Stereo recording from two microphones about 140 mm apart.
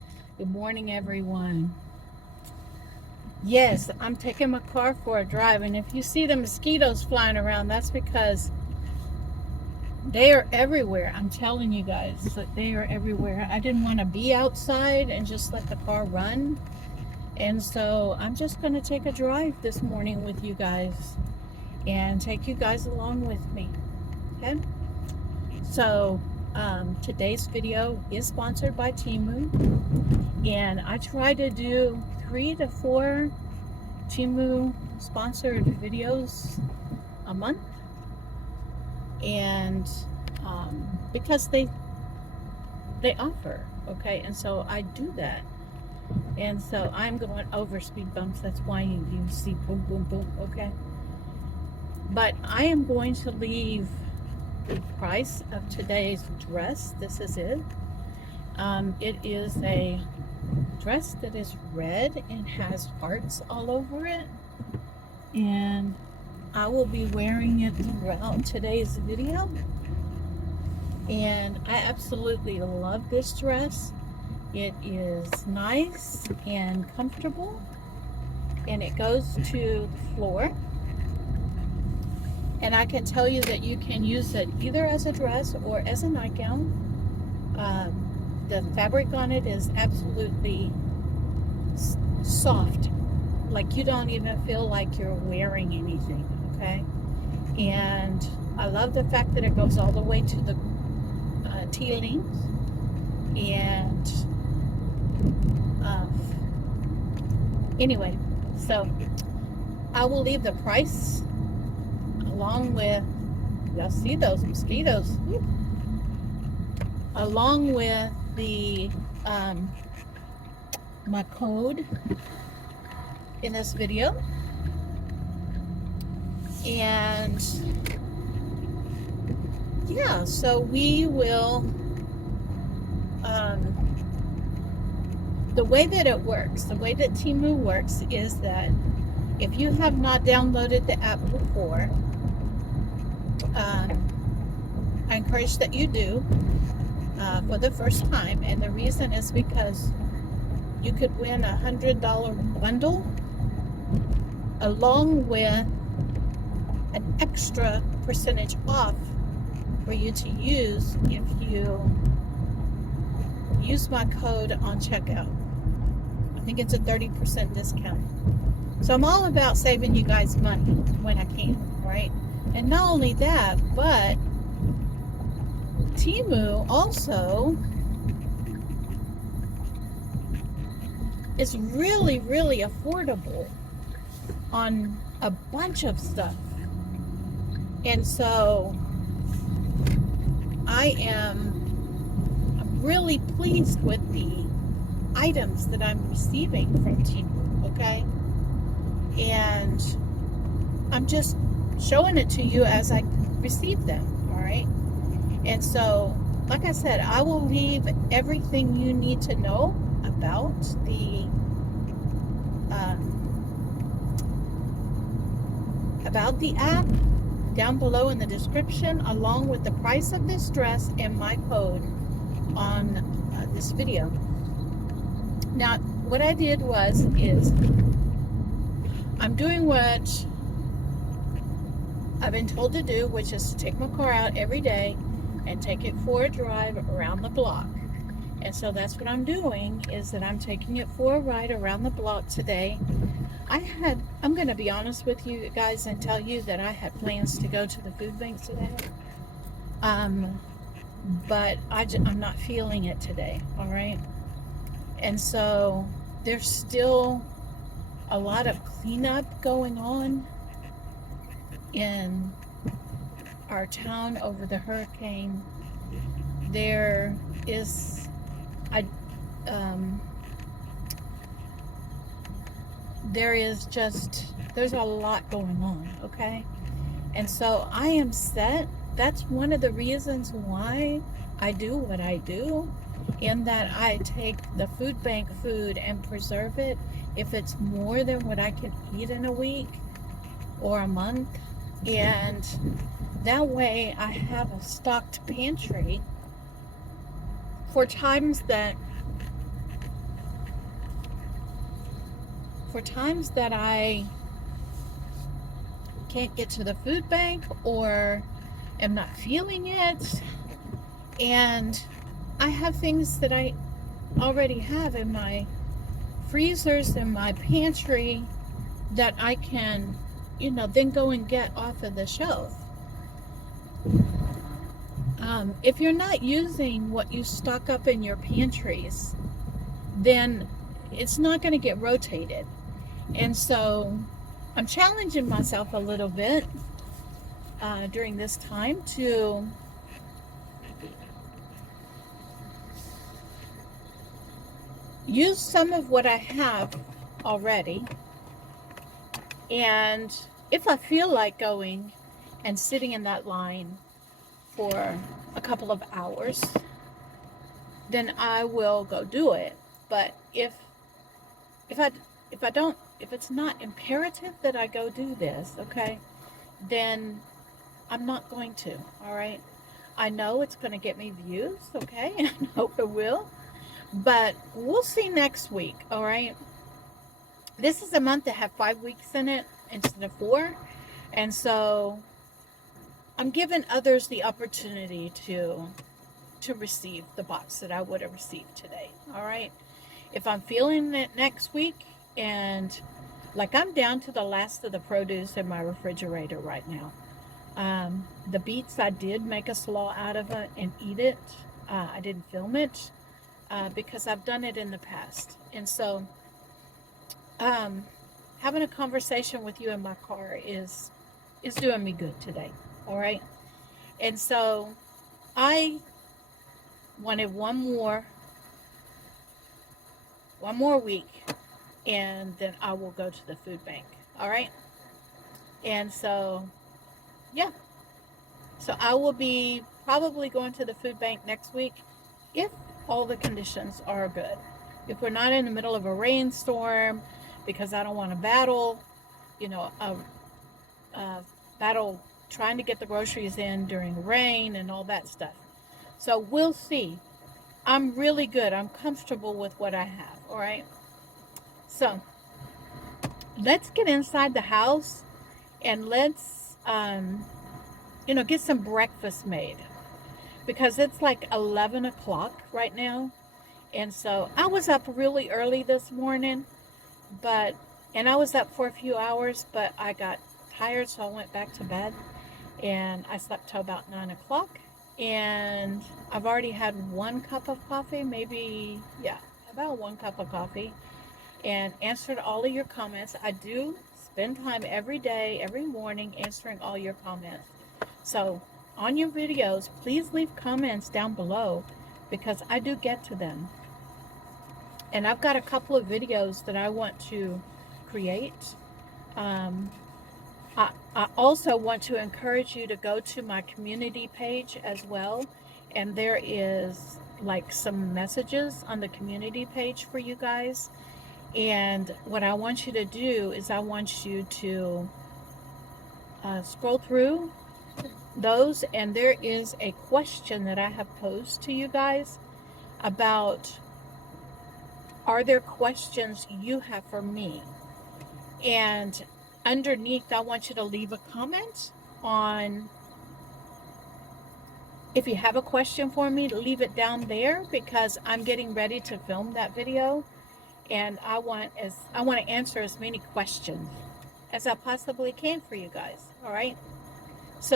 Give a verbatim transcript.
Good morning, everyone. Yes, I'm taking my car for a drive, and if you see the mosquitoes flying around, that's because they are everywhere. I'm telling you guys that they are everywhere. I didn't want to be outside and just let the car run, and so I'm just going to take a drive this morning with you guys and take you guys along with me. Okay? So um, today's video is sponsored by Temu, and I try to do three to four Temu sponsored videos a month, and um, because they they offer, okay, and so I do that. And so I'm going over speed bumps. That's why you, you see boom, boom, boom, okay? But I am going to leave the price of today's dress. This is it. Um, it is a dress that is red and has hearts all over it. And I will be wearing it throughout today's video. And I absolutely love this dress. It is nice and comfortable, and it goes to the floor. And I can tell you that you can use it either as a dress or as a nightgown. Um, the fabric on it is absolutely soft, like you don't even feel like you're wearing anything, okay? And I love the fact that it goes all the way to the uh, tailings, and uh, anyway, so I will leave the price along with, y'all see those mosquitoes, Woo. along with the um, my code in this video. And yeah, so we will um, the way that it works, the way that Temu works is that if you have not downloaded the app before, um, I encourage that you do uh, for the first time. And the reason is because you could win a hundred dollar bundle along with an extra percentage off for you to use if you use my code on checkout. I think it's a thirty percent discount. So I'm all about saving you guys money when I can, right? And not only that, but Temu also is really, really affordable on a bunch of stuff. And so I am really pleased with the items that I'm receiving from Temu, okay? And I'm just showing it to you as I receive them, all right? And so, like I said, I will leave everything you need to know about the um, about the app down below in the description, along with the price of this dress and my code on uh, this video. Now, what I did was is I'm doing what I've been told to do, which is to take my car out every day and take it for a drive around the block. And so that's what I'm doing, is that I'm taking it for a ride around the block today. I had, I'm going to be honest with you guys and tell you that I had plans to go to the food bank today. Um, but I j- I'm not feeling it today, all right? And so there's still a lot of cleanup going on in our town over the hurricane. There is, I, um, there is just, there's a lot going on, okay? And so I am set. That's one of the reasons why I do what I do, in that I take the food bank food and preserve it. If it's more than what I can eat in a week, or a month, and that way I have a stocked pantry for times that for times that I can't get to the food bank or am not feeling it, and I have things that I already have in my freezers and my pantry that I can, you know, then go and get off of the shelf. Um, if you're not using what you stock up in your pantries, then it's not going to get rotated. And so I'm challenging myself a little bit uh, during this time to use some of what I have already, and if I feel like going and sitting in that line for a couple of hours, then I will go do it. But if if I if I don't if it's not imperative that I go do this, okay, then I'm not going to. All right, I know it's going to get me views, okay, I hope it will. But we'll see next week, all right? This is a month that have five weeks in it instead of four. And so I'm giving others the opportunity to, to receive the box that I would have received today, all right? If I'm feeling it next week, and like I'm down to the last of the produce in my refrigerator right now. Um, the beets, I did make a slaw out of it and eat it. Uh, I didn't film it. Uh, because I've done it in the past. And so um, having a conversation with you in my car is is doing me good today. All right. And so I wanted one more one more week, and then I will go to the food bank. All right. And so yeah. So I will be probably going to the food bank next week if all the conditions are good. If we're not in the middle of a rainstorm, because I don't want to battle, you know, a, a battle trying to get the groceries in during rain and all that stuff. So we'll see. I'm really good. I'm comfortable with what I have. All right. So let's get inside the house and let's, um, you know, get some breakfast made. Because it's like eleven o'clock right now. And so I was up really early this morning, but, and I was up for a few hours, but I got tired, so I went back to bed, and I slept till about nine o'clock, and I've already had one cup of coffee, maybe, yeah, about one cup of coffee, and answered all of your comments. I do spend time every day, every morning, answering all your comments. So on your videos, please leave comments down below, because I do get to them. And I've got a couple of videos that I want to create. Um, I, I also want to encourage you to go to my community page as well. And there is like some messages on the community page for you guys. And what I want you to do is I want you to uh, scroll through those, and there is a question that I have posed to you guys about, are there questions you have for me? And underneath, I want you to leave a comment on, if you have a question for me, leave it down there, because I'm getting ready to film that video, and I want as I want to answer as many questions as I possibly can for you guys. All right.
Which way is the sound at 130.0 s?
25° right (ahead or behind).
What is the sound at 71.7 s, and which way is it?
Speech, 30° right (ahead or behind).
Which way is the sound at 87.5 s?
25° right (ahead or behind).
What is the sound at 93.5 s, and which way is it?
Speech, 25° right (ahead or behind).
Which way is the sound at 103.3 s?
25° right (ahead or behind).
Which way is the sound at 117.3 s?
25° right (ahead or behind).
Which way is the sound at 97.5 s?
25° right (ahead or behind).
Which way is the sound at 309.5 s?
20° right (ahead or behind).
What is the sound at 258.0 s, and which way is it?
A woman's voice, 25° right (ahead or behind).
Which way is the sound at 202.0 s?
25° right (ahead or behind).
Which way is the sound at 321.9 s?
25° right (ahead or behind).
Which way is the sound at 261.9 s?
25° right (ahead or behind).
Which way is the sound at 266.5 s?
25° right (ahead or behind).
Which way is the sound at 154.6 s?
25° right (ahead or behind).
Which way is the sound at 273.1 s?
25° right (ahead or behind).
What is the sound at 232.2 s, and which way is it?
Speech, 25° right (ahead or behind).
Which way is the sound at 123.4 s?
20° right (ahead or behind).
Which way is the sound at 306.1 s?
25° right (ahead or behind).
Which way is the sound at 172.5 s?
25° right (ahead or behind).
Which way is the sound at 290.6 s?
30° right (ahead or behind).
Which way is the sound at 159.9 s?
25° right (ahead or behind).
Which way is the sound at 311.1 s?
25° right (ahead or behind).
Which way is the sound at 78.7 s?
20° right (ahead or behind).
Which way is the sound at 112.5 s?
25° right (ahead or behind).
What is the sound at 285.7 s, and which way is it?
A woman's voice, 25° right (ahead or behind).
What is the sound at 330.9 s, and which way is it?
Speech, 25° right (ahead or behind).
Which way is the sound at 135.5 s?
25° right (ahead or behind).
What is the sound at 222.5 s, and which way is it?
Speech, 25° right (ahead or behind).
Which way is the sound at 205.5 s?
20° right (ahead or behind).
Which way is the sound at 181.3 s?
25° right (ahead or behind).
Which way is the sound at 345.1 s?
25° right (ahead or behind).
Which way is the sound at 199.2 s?
25° right (ahead or behind).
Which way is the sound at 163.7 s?
25° right (ahead or behind).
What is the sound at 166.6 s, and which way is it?
Speech, 25° right (ahead or behind).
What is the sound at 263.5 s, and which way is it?
Speech, 25° right (ahead or behind).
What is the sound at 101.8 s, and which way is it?
A woman's voice, 20° right (ahead or behind).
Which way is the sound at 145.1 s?
25° right (ahead or behind).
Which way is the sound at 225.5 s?
25° right (ahead or behind).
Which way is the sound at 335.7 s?
20° right (ahead or behind).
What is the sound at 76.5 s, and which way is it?
Speech, 20° right (ahead or behind).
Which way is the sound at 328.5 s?
20° right (ahead or behind).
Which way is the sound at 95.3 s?
20° right (ahead or behind).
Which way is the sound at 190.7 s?
25° right (ahead or behind).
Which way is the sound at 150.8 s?
25° right (ahead or behind).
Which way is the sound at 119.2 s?
25° right (ahead or behind).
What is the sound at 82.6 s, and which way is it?
Speech, 25° right (ahead or behind).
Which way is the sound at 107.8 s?
25° right (ahead or behind).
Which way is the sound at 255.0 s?
20° right (ahead or behind).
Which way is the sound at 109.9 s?
25° right (ahead or behind).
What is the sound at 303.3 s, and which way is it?
A woman's voice, 25° right (ahead or behind).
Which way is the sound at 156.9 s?
25° right (ahead or behind).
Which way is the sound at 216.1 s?
25° right (ahead or behind).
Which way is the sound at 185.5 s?
25° right (ahead or behind).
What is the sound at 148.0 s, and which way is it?
Speech, 25° right (ahead or behind).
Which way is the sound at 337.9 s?
20° right (ahead or behind).